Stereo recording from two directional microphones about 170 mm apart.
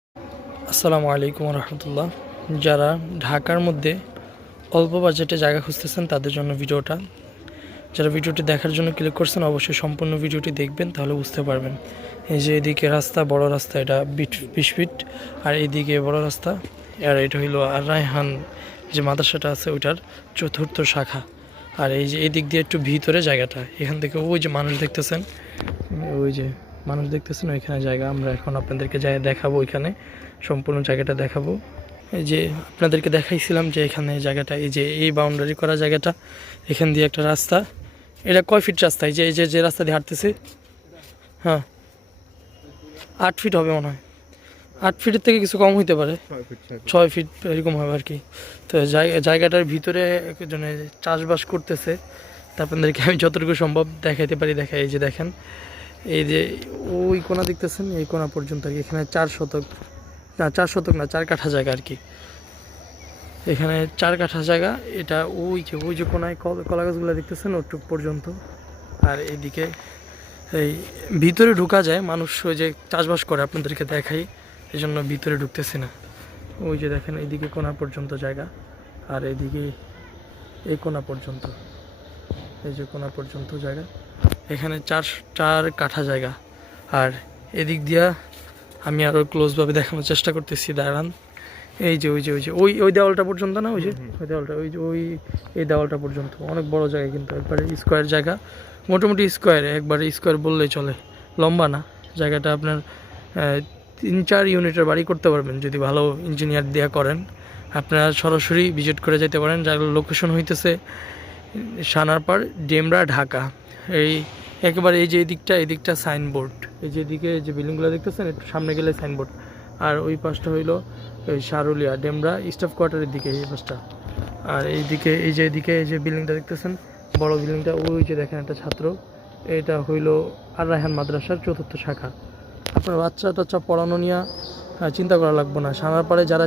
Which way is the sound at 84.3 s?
Centre (ahead or behind).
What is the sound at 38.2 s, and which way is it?
Speech, 20° right (ahead or behind).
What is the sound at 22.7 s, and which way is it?
Speech, 20° right (ahead or behind).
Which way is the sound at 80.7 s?
20° right (ahead or behind).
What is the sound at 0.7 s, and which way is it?
A man's voice, 10° right (ahead or behind).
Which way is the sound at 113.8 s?
25° right (ahead or behind).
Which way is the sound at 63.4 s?
15° left (ahead or behind).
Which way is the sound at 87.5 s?
20° right (ahead or behind).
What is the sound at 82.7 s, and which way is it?
Speech, 20° right (ahead or behind).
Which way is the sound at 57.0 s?
10° right (ahead or behind).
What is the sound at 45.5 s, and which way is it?
Speech, 20° right (ahead or behind).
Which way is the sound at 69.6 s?
5° right (ahead or behind).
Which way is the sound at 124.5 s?
5° right (ahead or behind).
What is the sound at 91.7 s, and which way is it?
A man's voice, 15° right (ahead or behind).